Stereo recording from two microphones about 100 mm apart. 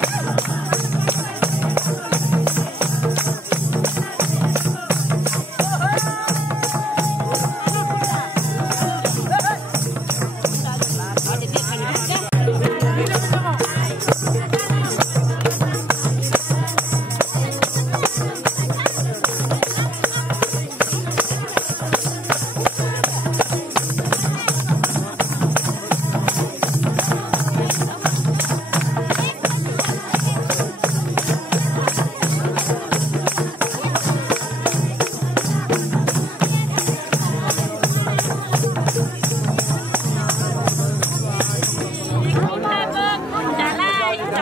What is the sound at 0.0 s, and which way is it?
Music, 20° right (ahead or behind).